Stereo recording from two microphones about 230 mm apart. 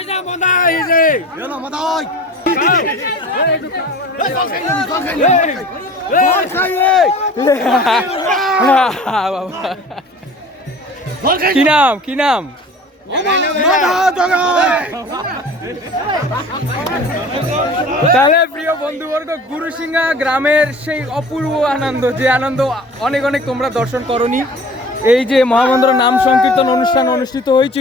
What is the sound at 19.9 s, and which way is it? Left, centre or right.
Speech, centre.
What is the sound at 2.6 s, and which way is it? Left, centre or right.
Speech, left.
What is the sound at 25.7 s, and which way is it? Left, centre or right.
A man's voice, centre.